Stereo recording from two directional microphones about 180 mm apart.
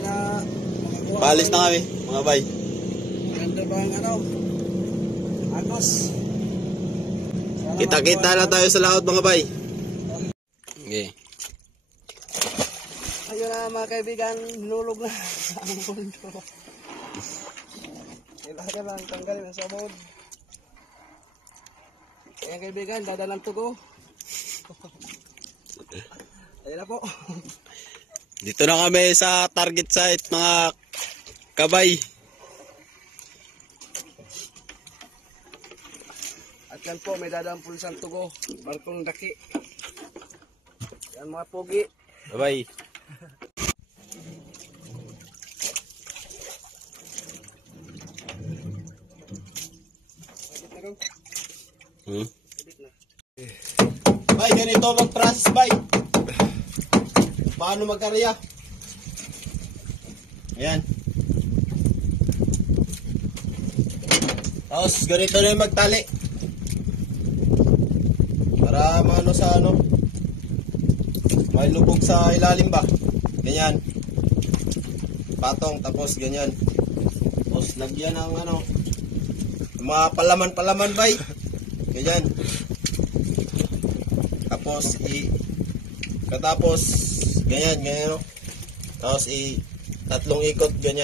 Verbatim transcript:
Paalis na kami, mga bay. Maganda ba ang ano? Agos. Kita-kita na tayo sa laot, mga bay. Okay. Ayun na mga kaibigan, nulog na sa ambon ko. Kailangan lang tanggalin ang sabon. Ayan kaibigan, dadalang tugo. Ayan na po. Dito na kami sa target site, mga kabay. At yan po, may dadang pulsang tugo. Barkong daki. Yan mga pogi. Bye-bye. Hmm? Bay, ganito mag-process, bay. Paano magkarya? Ayan. Tapos ganito na yung magtali. Para maano sa ano, may lubog sa ilalim ba. Ganyan. Patong, tapos ganyan. Tapos lagyan ng ano, mga palaman-palaman, bay. Ganyan. Tapos i katapos ganyan, ganyan, no? Tapos i tatlong ikot ganyan.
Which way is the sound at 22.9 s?
40° left (ahead or behind).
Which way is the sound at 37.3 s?
5° right (ahead or behind).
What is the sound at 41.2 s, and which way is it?
Speech, 5° left (ahead or behind).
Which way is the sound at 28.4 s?
5° left (ahead or behind).